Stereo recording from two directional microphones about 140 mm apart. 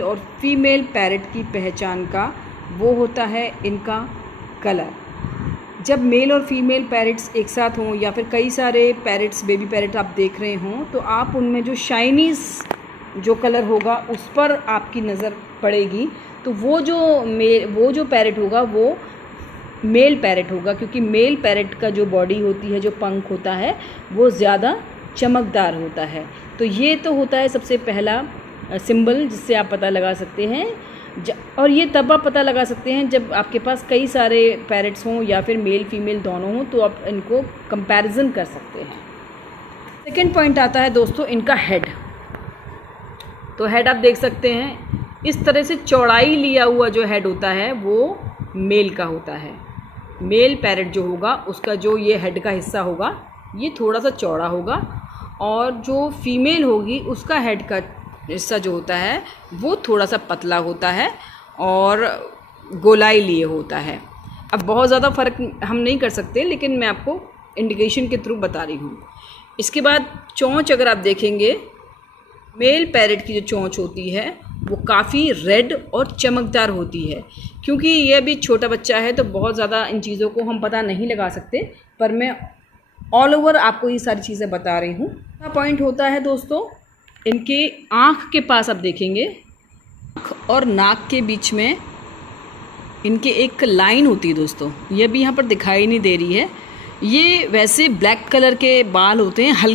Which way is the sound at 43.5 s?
15° right (ahead or behind).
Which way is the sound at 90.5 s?
40° left (ahead or behind).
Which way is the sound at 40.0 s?
20° left (ahead or behind).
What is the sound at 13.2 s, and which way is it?
A woman's voice, 15° left (ahead or behind).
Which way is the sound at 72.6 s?
10° left (ahead or behind).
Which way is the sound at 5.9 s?
10° left (ahead or behind).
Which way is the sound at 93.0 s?
35° left (ahead or behind).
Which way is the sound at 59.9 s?
15° left (ahead or behind).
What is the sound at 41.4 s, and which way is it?
Speech, 5° right (ahead or behind).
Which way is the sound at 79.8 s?
10° left (ahead or behind).